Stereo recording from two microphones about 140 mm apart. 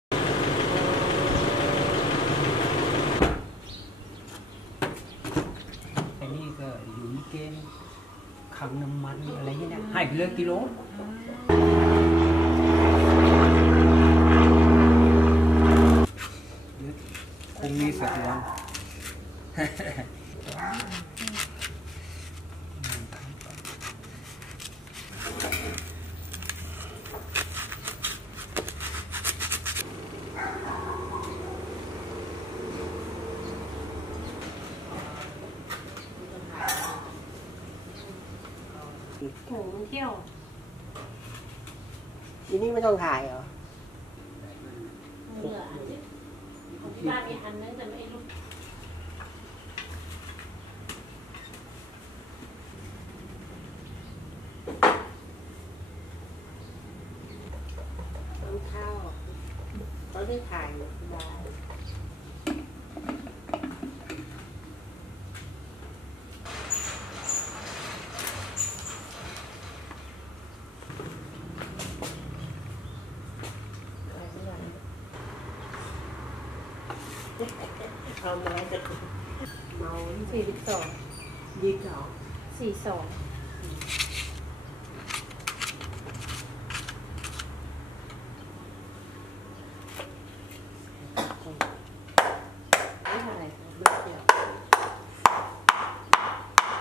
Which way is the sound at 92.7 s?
Centre (ahead or behind).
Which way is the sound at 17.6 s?
Centre (ahead or behind).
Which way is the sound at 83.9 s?
Centre (ahead or behind).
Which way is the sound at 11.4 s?
15° right (ahead or behind).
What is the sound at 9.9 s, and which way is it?
A man's voice, 5° left (ahead or behind).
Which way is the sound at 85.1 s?
Centre (ahead or behind).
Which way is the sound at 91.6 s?
Centre (ahead or behind).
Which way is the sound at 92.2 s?
Centre (ahead or behind).